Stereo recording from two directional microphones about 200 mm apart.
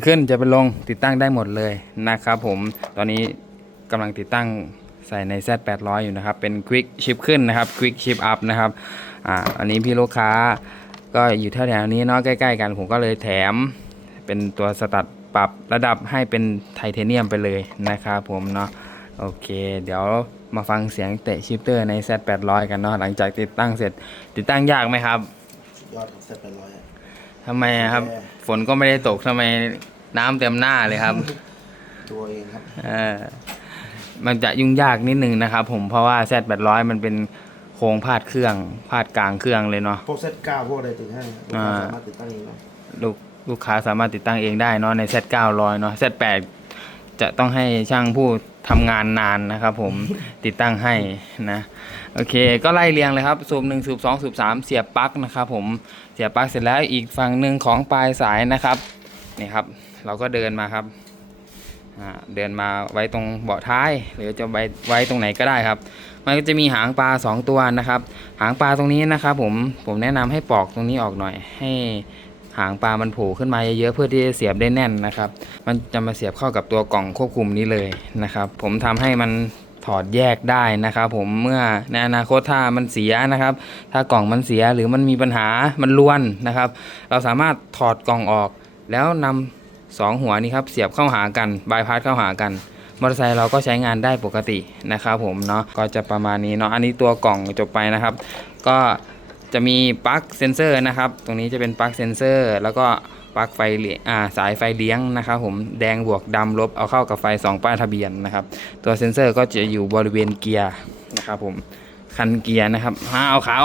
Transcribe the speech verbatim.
ขึ้นจะเป็นลงติดตั้งได้หมดเลยนะครับผมตอนนี้กำลังติดตั้งใส่ใน แซด แปดร้อย อยู่นะครับเป็น Quick Ship ขึ้นนะครับ Quick Ship Up นะครับอ่าอันนี้พี่ลูกค้าก็อยู่แถวๆนี้เนาะใกล้ๆกันผมก็เลยแถมเป็นตัวสตัดปรับระดับให้เป็นไทเทเนียมไปเลยนะครับผมเนาะโอเคเดี๋ยวมาฟังเสียงเตะชิปเตอร์ใน แซด แปดร้อย กันเนาะหลังจากติดตั้งเสร็จติดตั้งยากไหมครับยอด แซด แปดร้อย ทำไมครับฝนก็ไม่ได้ตกทำไมน้ำเต็มหน้าเลยครับตัวเองครับเออมันจะยุ่งยากนิดนึงนะครับผมเพราะว่า แซด แปดร้อย มันเป็นโครงพาดเครื่องพาดกลางเครื่องเลยเนาะพวก แซด เก้า พวกอะไรติดให้ลูกค้าสามารถติดตั้งเองเนาะลูกลูกค้าสามารถติดตั้งเองได้เนาะใน แซด เก้าร้อย เนาะ แซด แปด จะต้องให้ช่างผู้ทำงานนานนะครับผมติดตั้งให้นะโอเคก็ไล่เรียงเลยครับสูบหนึ่งสูบสองสูบสามเสียบปลั๊กนะครับผมเสียบปลั๊กเสร็จแล้วอีกฝั่งหนึ่งของปลายสายนะครับนี่ครับเราก็เดินมาครับเดินมาไว้ตรงเบาะท้ายหรือจะไว้ไว้ตรงไหนก็ได้ครับมันก็จะมีหางปลาสองตัวนะครับหางปลาตรงนี้นะครับผมผมแนะนำให้ปอกตรงนี้ออกหน่อยให้หางปลามันโผล่ขึ้นมาเยอะๆเพื่อที่จะเสียบได้แน่นนะครับมันจะมาเสียบเข้ากับตัวกล่องควบคุมนี้เลยนะครับผมทำให้มันถอดแยกได้นะครับผมเมื่อในอนาคตถ้ามันเสียนะครับถ้ากล่องมันเสียหรือมันมีปัญหามันล้วนนะครับเราสามารถถอดกล่องออกแล้วนำสองหัวนี้ครับเสียบเข้าหากันบายพาสเข้าหากันมอเตอร์ไซค์เราก็ใช้งานได้ปกตินะครับผมเนาะก็จะประมาณนี้เนาะอันนี้ตัวกล่องจบไปนะครับก็จะมีปลั๊กเซนเซอร์นะครับตรงนี้จะเป็นปลั๊กเซนเซอร์แล้วก็ปลั๊กไฟอ่าสายไฟเลี้ยงนะครับผมแดงบวกดำลบเอาเข้ากับไฟสองป้ายทะเบียนนะครับตัวเซนเซอร์ก็จะอยู่บริเวณเกียร์นะครับผมคันเกียร์นะครับเอาขา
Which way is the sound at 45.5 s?
5° left (ahead or behind).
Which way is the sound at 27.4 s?
5° left (ahead or behind).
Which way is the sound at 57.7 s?
15° right (ahead or behind).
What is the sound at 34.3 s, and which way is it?
Speech, 5° left (ahead or behind).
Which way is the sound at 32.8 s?
5° left (ahead or behind).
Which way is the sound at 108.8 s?
Centre (ahead or behind).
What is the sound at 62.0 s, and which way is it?
Speech, centre (ahead or behind).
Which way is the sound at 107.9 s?
20° right (ahead or behind).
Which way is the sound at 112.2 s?
5° left (ahead or behind).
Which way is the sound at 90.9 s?
Centre (ahead or behind).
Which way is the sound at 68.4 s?
5° left (ahead or behind).